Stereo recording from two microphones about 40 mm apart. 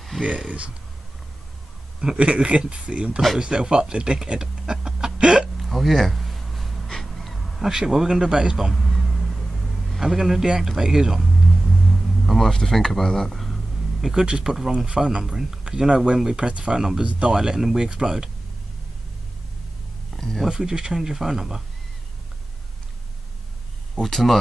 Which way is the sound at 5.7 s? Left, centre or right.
Centre.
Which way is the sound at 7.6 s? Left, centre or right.
Centre.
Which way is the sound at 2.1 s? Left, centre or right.
Right.